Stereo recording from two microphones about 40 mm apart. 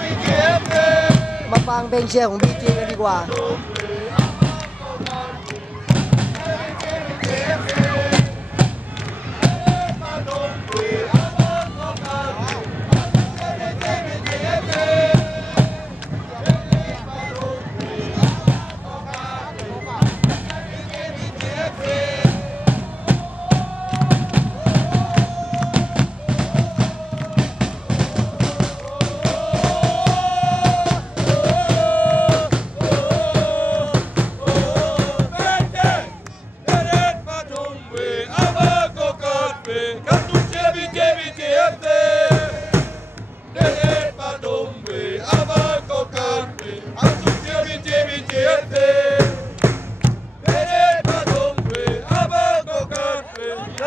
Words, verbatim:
มาฟังเพลงเชียร์ของ บี จี กันดีกว่า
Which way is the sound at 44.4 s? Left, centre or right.
Right.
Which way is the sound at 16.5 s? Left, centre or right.
Right.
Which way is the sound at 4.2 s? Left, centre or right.
Right.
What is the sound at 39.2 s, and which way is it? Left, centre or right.
Music, centre.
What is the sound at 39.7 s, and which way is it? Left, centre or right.
Music, centre.